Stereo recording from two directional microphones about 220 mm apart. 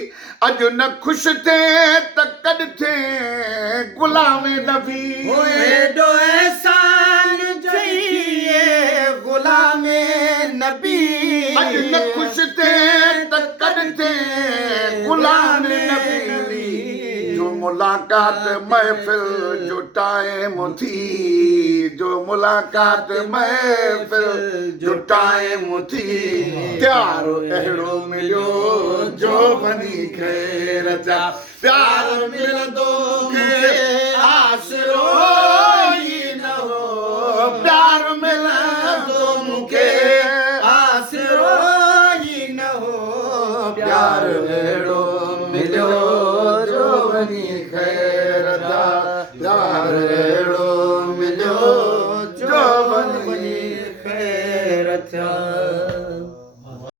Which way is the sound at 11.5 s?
30° left (ahead or behind).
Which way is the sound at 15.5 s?
40° right (ahead or behind).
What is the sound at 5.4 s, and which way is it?
Music, 50° right (ahead or behind).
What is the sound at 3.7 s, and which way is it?
Speech, 5° left (ahead or behind).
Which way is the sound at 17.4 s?
5° left (ahead or behind).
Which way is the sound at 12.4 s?
15° left (ahead or behind).